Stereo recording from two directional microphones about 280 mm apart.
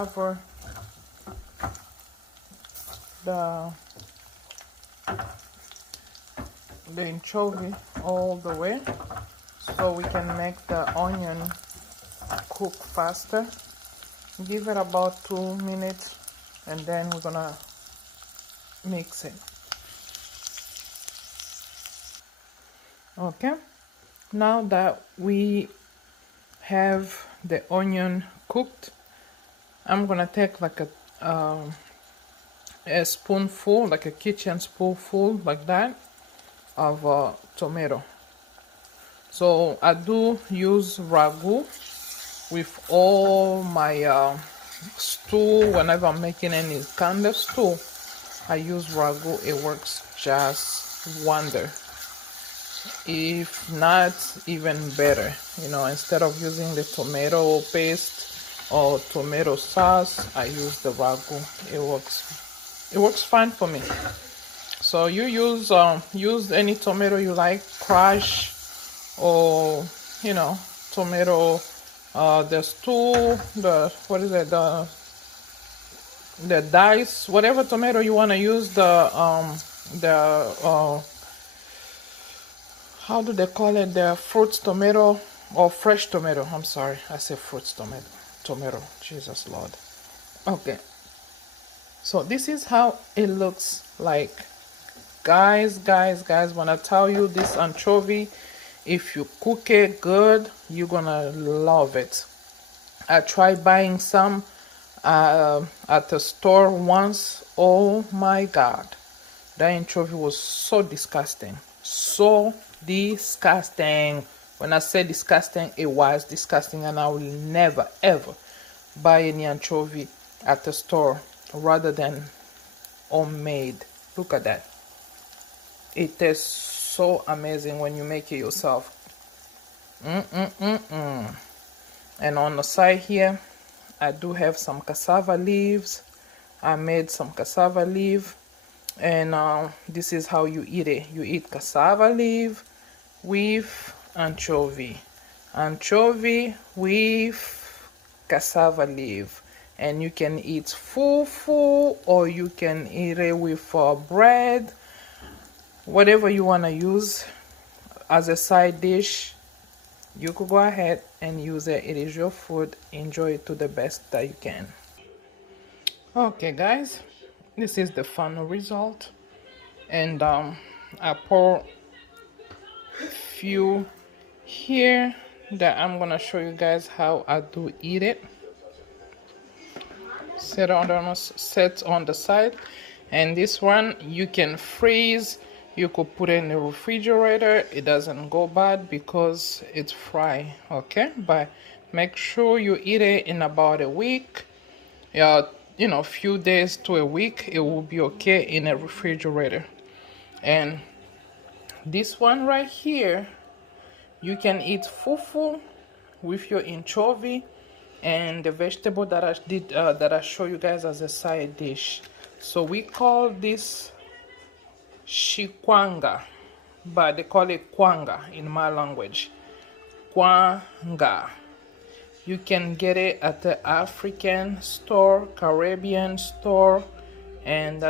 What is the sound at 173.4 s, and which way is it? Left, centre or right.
Speech, left.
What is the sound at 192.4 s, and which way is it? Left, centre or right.
Speech, left.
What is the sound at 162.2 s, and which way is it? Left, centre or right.
Speech, left.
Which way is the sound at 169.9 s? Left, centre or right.
Left.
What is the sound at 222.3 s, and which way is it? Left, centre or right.
Speech, left.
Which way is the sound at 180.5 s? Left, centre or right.
Centre.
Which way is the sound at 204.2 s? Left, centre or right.
Left.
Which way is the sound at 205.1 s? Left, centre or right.
Left.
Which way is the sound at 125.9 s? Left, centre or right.
Left.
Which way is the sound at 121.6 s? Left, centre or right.
Left.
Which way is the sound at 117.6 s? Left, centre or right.
Left.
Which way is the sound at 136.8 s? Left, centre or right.
Left.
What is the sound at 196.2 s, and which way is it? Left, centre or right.
Speech, left.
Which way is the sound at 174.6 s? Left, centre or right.
Left.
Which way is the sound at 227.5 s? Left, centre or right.
Left.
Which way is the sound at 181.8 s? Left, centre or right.
Left.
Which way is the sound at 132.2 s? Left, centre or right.
Left.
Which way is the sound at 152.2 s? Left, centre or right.
Left.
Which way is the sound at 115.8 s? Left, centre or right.
Centre.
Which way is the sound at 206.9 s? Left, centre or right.
Left.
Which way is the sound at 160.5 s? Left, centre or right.
Left.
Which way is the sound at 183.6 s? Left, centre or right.
Left.